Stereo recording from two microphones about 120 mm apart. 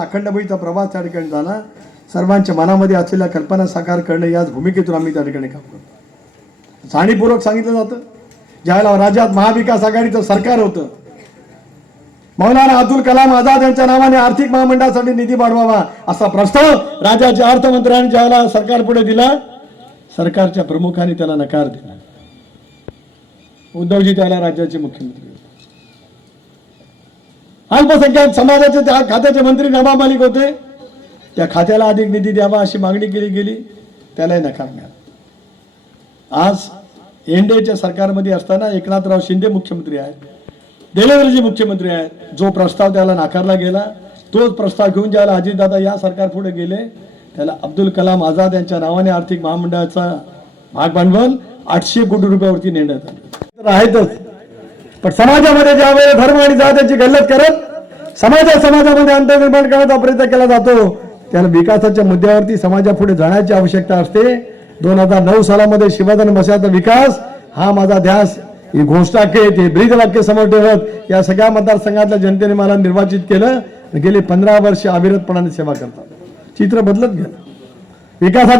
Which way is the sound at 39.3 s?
25° left (ahead or behind).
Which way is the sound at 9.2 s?
5° left (ahead or behind).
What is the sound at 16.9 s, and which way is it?
A man's voice, 25° left (ahead or behind).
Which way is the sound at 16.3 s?
5° left (ahead or behind).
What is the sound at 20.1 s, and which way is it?
A man's voice, 20° left (ahead or behind).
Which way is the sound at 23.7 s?
20° left (ahead or behind).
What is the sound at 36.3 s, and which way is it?
A man's voice, 20° left (ahead or behind).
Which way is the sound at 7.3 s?
30° left (ahead or behind).